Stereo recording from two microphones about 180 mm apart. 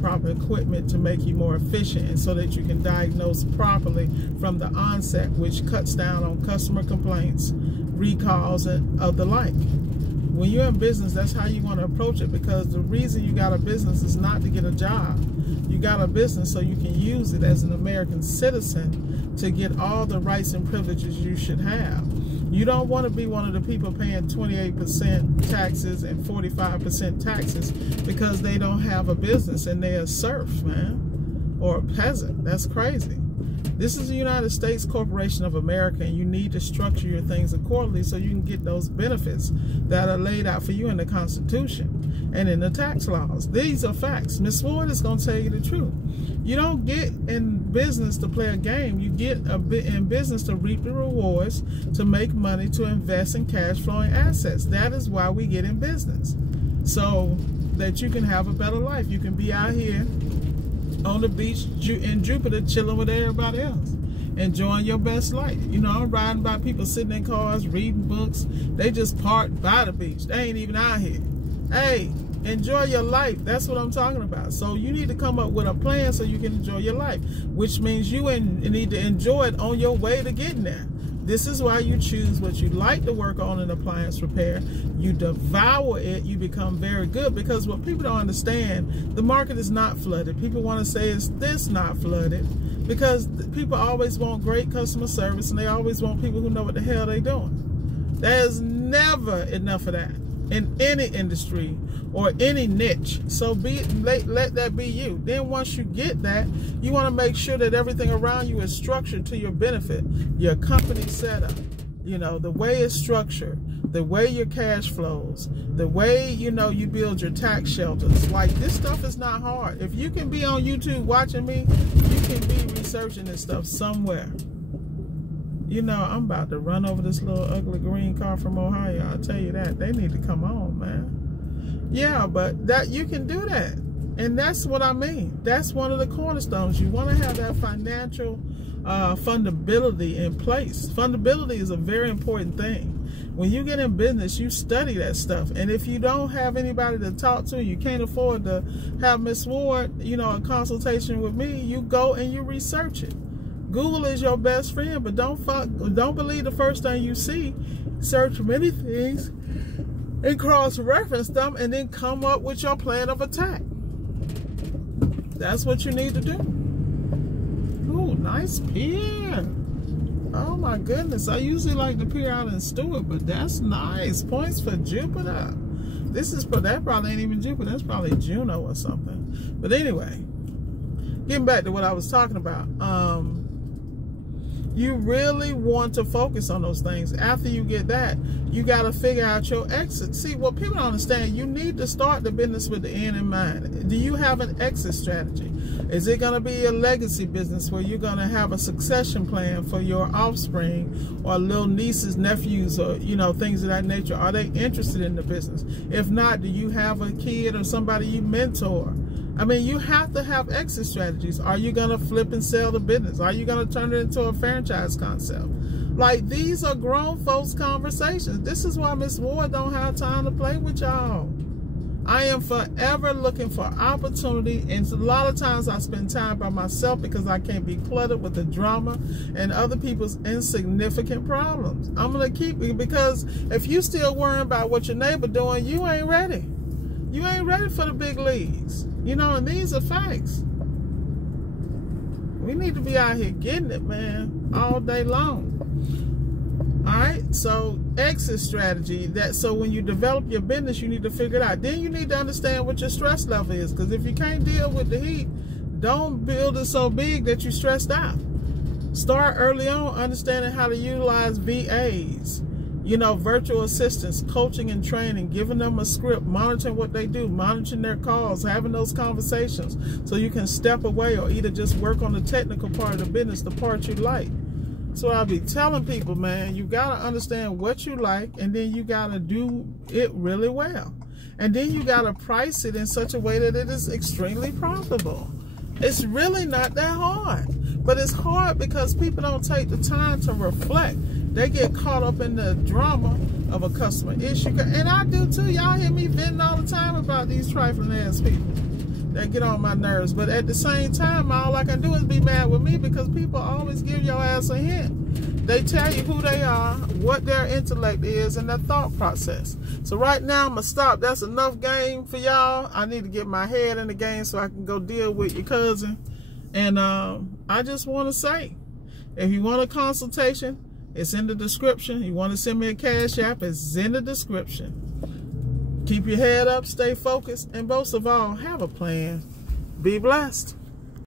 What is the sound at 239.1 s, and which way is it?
Speech, 25° left (ahead or behind).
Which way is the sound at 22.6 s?
30° left (ahead or behind).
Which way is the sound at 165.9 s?
25° left (ahead or behind).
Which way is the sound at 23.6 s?
30° left (ahead or behind).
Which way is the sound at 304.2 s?
20° left (ahead or behind).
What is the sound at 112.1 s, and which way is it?
Speech, 25° left (ahead or behind).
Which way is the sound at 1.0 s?
30° left (ahead or behind).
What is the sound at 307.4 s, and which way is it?
Speech, 20° left (ahead or behind).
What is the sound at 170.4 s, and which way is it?
Speech, 25° left (ahead or behind).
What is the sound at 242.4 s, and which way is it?
Speech, 25° left (ahead or behind).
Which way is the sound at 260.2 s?
25° left (ahead or behind).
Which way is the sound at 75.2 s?
30° left (ahead or behind).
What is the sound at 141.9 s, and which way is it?
Speech, 30° left (ahead or behind).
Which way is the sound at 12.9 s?
30° left (ahead or behind).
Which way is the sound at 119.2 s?
25° left (ahead or behind).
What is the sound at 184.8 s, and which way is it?
Speech, 30° left (ahead or behind).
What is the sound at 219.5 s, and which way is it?
Speech, 25° left (ahead or behind).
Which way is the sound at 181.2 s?
30° left (ahead or behind).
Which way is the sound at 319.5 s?
30° left (ahead or behind).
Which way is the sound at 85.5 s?
30° left (ahead or behind).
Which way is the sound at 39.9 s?
30° left (ahead or behind).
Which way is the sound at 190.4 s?
30° left (ahead or behind).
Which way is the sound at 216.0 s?
25° left (ahead or behind).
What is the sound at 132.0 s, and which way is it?
Speech, 30° left (ahead or behind).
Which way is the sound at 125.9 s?
25° left (ahead or behind).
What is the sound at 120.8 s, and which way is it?
Speech, 25° left (ahead or behind).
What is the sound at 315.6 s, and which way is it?
Speech, 30° left (ahead or behind).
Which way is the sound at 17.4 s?
30° left (ahead or behind).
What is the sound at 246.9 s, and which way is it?
Speech, 30° left (ahead or behind).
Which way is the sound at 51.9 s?
30° left (ahead or behind).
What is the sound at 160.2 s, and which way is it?
Speech, 25° left (ahead or behind).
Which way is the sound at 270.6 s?
30° left (ahead or behind).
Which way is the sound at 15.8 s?
30° left (ahead or behind).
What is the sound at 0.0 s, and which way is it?
Vehicle, 30° left (ahead or behind).